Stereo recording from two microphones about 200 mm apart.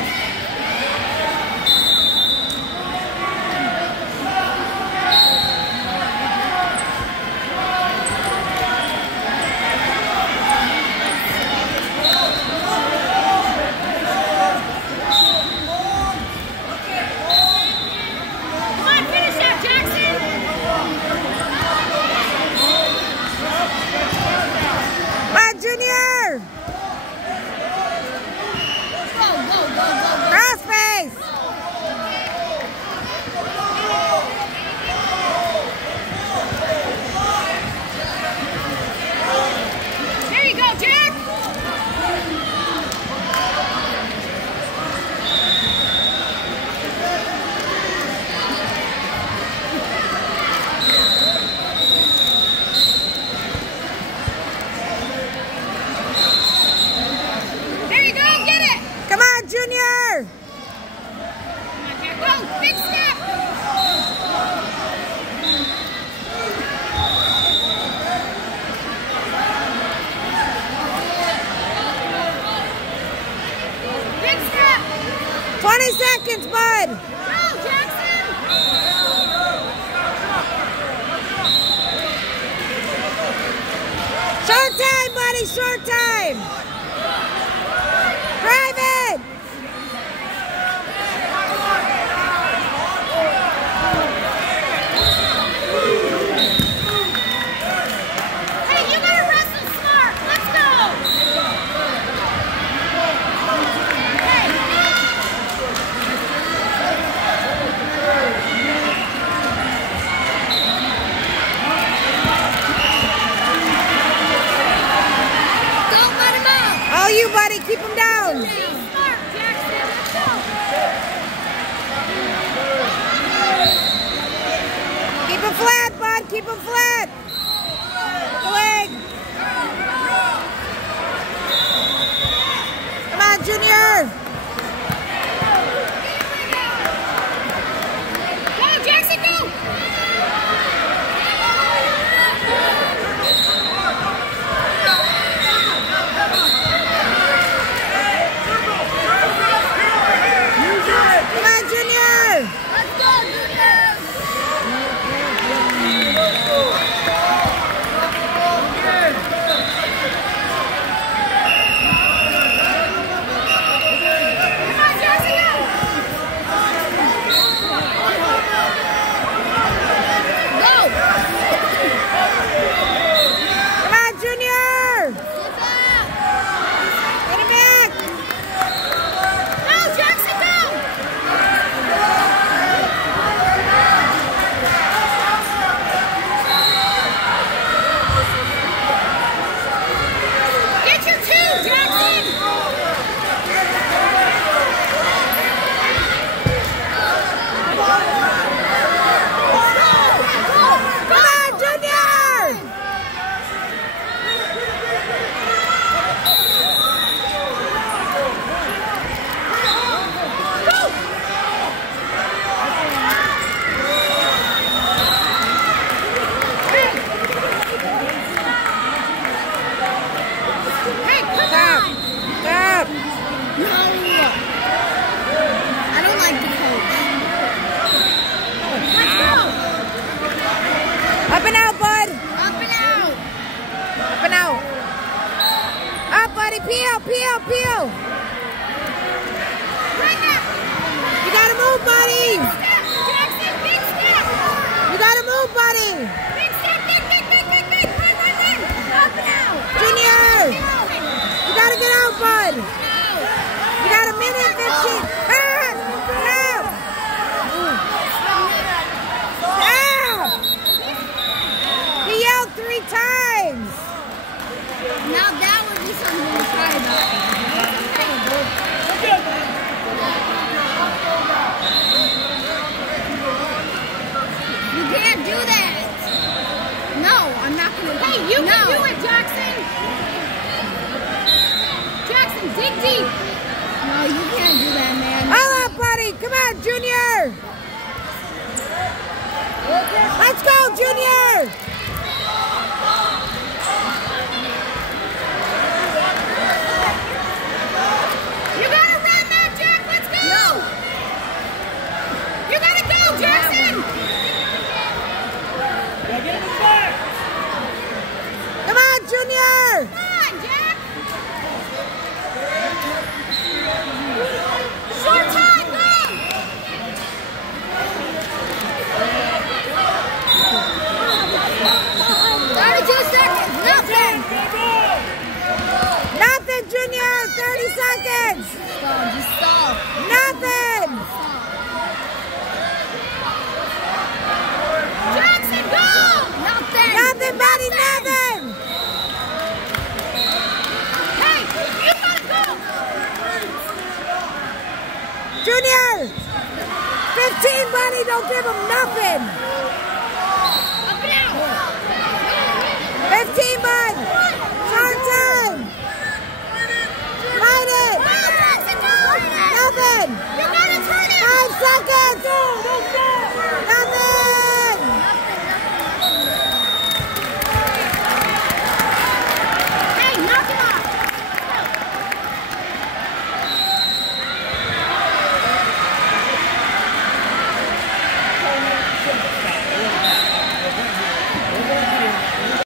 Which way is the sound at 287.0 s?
5° left (ahead or behind).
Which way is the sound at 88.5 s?
Centre (ahead or behind).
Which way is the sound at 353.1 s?
5° left (ahead or behind).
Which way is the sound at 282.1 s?
45° right (ahead or behind).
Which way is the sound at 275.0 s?
50° left (ahead or behind).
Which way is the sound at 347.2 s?
10° left (ahead or behind).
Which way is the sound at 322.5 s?
55° left (ahead or behind).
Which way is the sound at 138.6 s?
50° right (ahead or behind).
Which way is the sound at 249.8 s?
25° right (ahead or behind).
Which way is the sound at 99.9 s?
70° right (ahead or behind).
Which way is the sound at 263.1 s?
Centre (ahead or behind).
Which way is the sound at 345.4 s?
10° left (ahead or behind).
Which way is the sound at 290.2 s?
30° right (ahead or behind).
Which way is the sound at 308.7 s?
20° right (ahead or behind).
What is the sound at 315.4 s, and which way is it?
Run, 50° right (ahead or behind).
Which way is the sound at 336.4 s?
50° left (ahead or behind).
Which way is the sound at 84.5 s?
Centre (ahead or behind).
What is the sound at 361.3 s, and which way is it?
Child singing, 20° right (ahead or behind).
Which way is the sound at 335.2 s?
60° right (ahead or behind).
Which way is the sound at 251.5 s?
15° right (ahead or behind).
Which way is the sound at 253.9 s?
10° left (ahead or behind).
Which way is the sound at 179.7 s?
65° right (ahead or behind).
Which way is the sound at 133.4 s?
15° right (ahead or behind).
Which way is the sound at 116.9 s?
5° left (ahead or behind).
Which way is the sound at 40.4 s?
50° right (ahead or behind).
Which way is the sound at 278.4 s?
50° left (ahead or behind).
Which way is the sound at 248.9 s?
40° left (ahead or behind).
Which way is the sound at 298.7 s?
45° right (ahead or behind).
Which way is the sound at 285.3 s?
10° left (ahead or behind).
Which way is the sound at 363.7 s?
15° right (ahead or behind).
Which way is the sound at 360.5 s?
60° right (ahead or behind).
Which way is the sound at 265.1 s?
50° left (ahead or behind).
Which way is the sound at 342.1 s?
75° right (ahead or behind).